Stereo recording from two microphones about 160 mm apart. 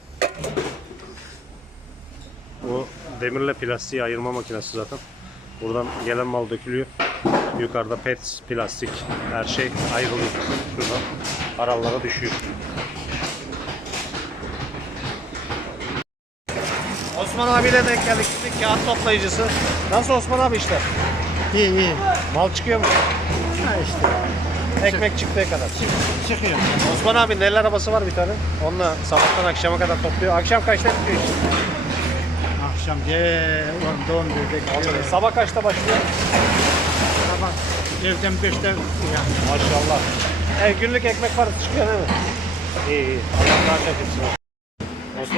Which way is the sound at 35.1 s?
5° right (ahead or behind).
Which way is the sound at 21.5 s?
25° left (ahead or behind).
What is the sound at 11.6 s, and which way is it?
Speech, 10° right (ahead or behind).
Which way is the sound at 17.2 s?
Centre (ahead or behind).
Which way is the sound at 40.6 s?
10° right (ahead or behind).